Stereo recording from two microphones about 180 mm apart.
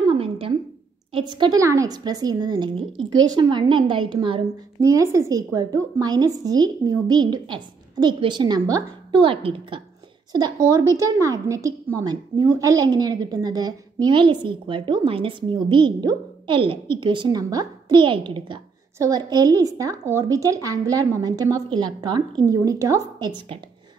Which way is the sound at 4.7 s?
15° right (ahead or behind).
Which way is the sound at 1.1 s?
25° right (ahead or behind).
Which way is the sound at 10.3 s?
20° right (ahead or behind).